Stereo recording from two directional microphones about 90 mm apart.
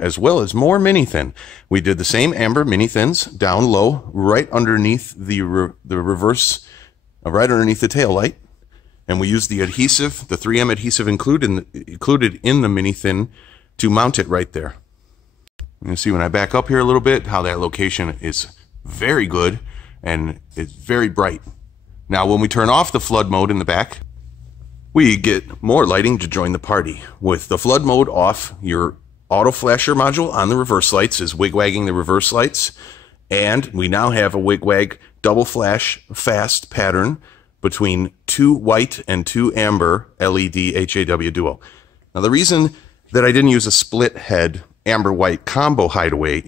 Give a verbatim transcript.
as well as more mini thin. We did the same amber mini thins down low, right underneath the, re the reverse, uh, right underneath the tail light. And we used the adhesive, the three M adhesive included in the, included in the mini thin to mount it right there. You can see when I back up here a little bit, how that location is very good and it's very bright. Now when we turn off the flood mode in the back, we get more lighting to join the party. With the flood mode off, your auto flasher module on the reverse lights is wig-wagging the reverse lights, and we now have a wig-wag double flash fast pattern between two white and two amber L E D H A W duo. Now the reason that I didn't use a split head amber white combo hideaway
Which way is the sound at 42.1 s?
50° left (ahead or behind).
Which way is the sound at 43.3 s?
10° left (ahead or behind).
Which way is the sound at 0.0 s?
15° left (ahead or behind).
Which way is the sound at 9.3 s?
25° left (ahead or behind).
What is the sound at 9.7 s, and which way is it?
Speech, 10° left (ahead or behind).